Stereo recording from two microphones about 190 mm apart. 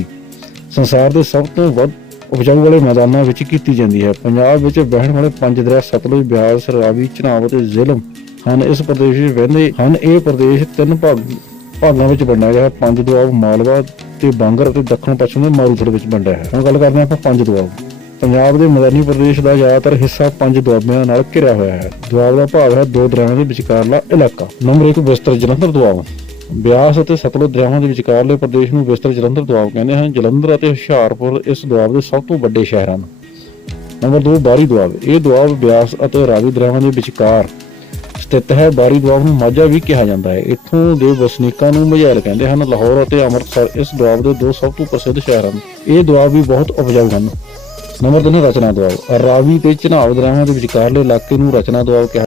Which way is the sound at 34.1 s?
30° left (ahead or behind).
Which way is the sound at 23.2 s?
45° left (ahead or behind).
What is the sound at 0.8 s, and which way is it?
A man's voice, 40° left (ahead or behind).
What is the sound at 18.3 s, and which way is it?
Speech, 50° left (ahead or behind).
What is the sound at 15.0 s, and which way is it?
Speech, 45° left (ahead or behind).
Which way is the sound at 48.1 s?
35° left (ahead or behind).